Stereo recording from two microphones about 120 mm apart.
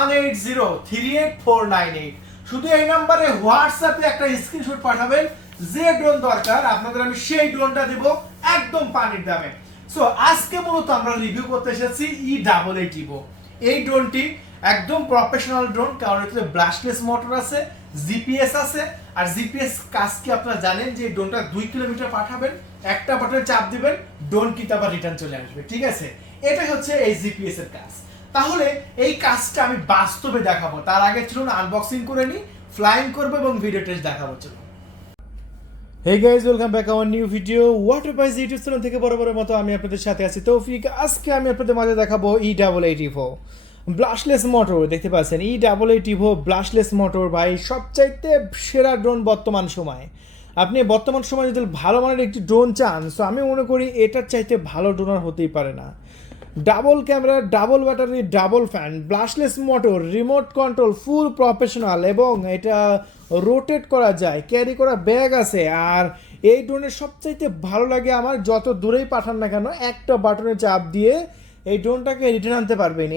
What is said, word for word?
Eight zero three eight four nine eight. শুধু এই নম্বরে হোয়াটসঅ্যাপে একটা স্ক্রিনশট পাঠাবেন, যে ড্রোন দরকার আপনাদের আমি সেই ড্রোনটা দেব একদম পানির দামে। সো আজকে মূলত আমরা রিভিউ করতে এসেছি ই ডাবল এইট ইভো। এই ড্রোনটি একদম প্রফেশনাল ড্রোন, কারণ এতে ব্লাস্টলেস মোটর আছে, জিপিএস আছে। আর জিপিএস কাজ কি আপনারা জানেন যে ড্রোনটা দুই কিলোমিটার পাঠাবেন, একটা বাটনে চাপ দিবেন, ড্রোন কিন্তু আবার রিটার্ন চলে আসবে, ঠিক আছে? এটাই হচ্ছে এই জিপিএস এর কাজ। তাহলে এই কাজটা আমি বাস্তবে দেখাবো, তার আগে চলুন আনবক্সিং করে নিই, ফ্লাইং করবো এবং ভিডিও টেস্ট দেখাবো। চলুন। Hey guys, welcome back our new video. Water Price YouTube channel থেকে বরাবরের মতো আমি আপনাদের সাথে আছি তৌফিক। আজকে আমি আপনাদের মাঝে দেখাবো E double eight Ivo ব্লাস্টলেস motor. দেখতে পাচ্ছেন E double eight Ivo ব্লাস্টলেস motor ভাই সবচাইতে সেরা ড্রোন বর্তমান সময়। আপনি বর্তমান সময় যদি ভালো মানের একটি ড্রোন চান, সো আমি মনে করি এটার চাইতে ভালো ড্রোন আর হতেই পারে না। Double camera, double battery, double fan, ব্লাস্টলেস motor, remote control, ফুল প্রফেশনাল, এবং এটা রোটেট করা যায়, ক্যারি করা ব্যাগ আছে। আর এই ড্রোনের সবচাইতে ভালো লাগে আমার, যত দূরেই পাঠান না কেন একটা বাটনে চাপ দিয়ে এই ড্রোনটাকে রিটার্ন আনতে পারবেন।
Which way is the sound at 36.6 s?
35° left (ahead or behind).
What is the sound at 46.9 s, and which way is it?
Speech, 50° left (ahead or behind).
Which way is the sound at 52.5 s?
30° left (ahead or behind).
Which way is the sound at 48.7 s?
55° left (ahead or behind).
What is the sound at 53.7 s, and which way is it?
Speech, 50° left (ahead or behind).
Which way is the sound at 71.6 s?
70° left (ahead or behind).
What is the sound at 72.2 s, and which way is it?
Speech, 45° left (ahead or behind).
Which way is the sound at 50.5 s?
75° left (ahead or behind).